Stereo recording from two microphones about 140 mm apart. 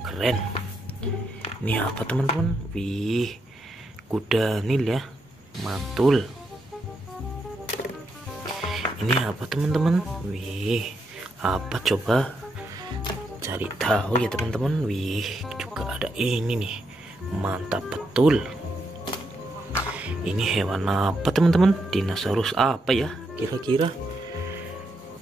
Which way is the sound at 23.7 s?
40° right (ahead or behind).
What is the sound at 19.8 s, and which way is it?
Speech, 10° right (ahead or behind).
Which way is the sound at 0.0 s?
Centre (ahead or behind).